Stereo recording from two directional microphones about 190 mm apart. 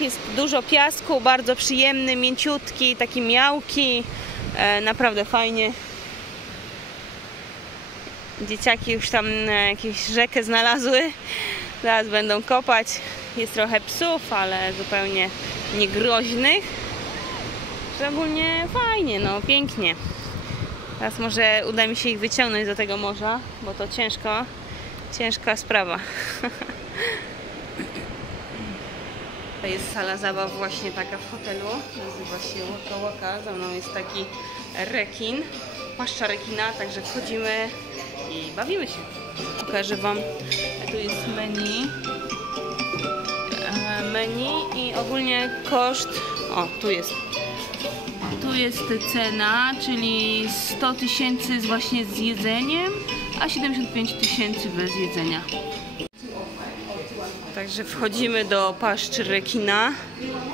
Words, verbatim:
Jest dużo piasku, bardzo przyjemny, mięciutki, taki miałki, e, naprawdę fajnie. Dzieciaki już tam jakąś rzekę znalazły, zaraz będą kopać. Jest trochę psów, ale zupełnie niegroźnych. Szczególnie fajnie, no pięknie. Teraz może uda mi się ich wyciągnąć do tego morza, bo to ciężko, ciężka sprawa. To jest sala zabaw właśnie taka w hotelu, nazywa się Waka Waka. Za mną jest taki rekin, paszcza rekina, także wchodzimy i bawimy się. Pokażę wam, tu jest menu, menu i ogólnie koszt, o tu jest, tu jest cena, czyli sto tysięcy właśnie z jedzeniem, a siedemdziesiąt pięć tysięcy bez jedzenia. Także wchodzimy do paszczy rekina.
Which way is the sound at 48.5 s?
5° right (ahead or behind).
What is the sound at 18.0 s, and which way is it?
Speech, 15° left (ahead or behind).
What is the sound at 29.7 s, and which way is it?
Speech, centre (ahead or behind).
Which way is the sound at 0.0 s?
25° left (ahead or behind).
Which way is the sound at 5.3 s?
15° right (ahead or behind).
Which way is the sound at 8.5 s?
10° left (ahead or behind).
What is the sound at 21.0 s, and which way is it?
Speech, 20° left (ahead or behind).